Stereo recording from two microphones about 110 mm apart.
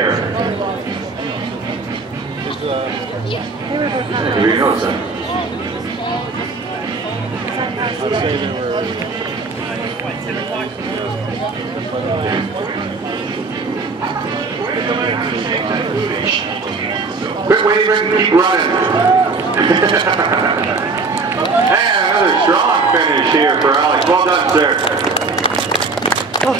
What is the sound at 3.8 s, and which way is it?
Chatter, 40° right (ahead or behind).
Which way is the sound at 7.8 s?
45° right (ahead or behind).